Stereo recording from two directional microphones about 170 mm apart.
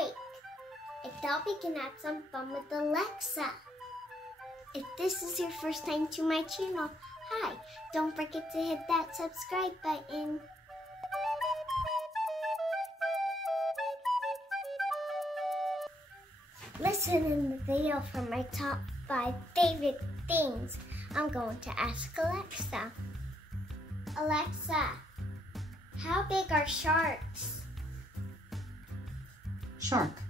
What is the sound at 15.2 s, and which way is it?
Music, centre (ahead or behind).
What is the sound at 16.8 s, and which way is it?
A child's voice, 15° right (ahead or behind).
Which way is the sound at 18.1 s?
Centre (ahead or behind).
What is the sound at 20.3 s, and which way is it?
A child's voice, 10° right (ahead or behind).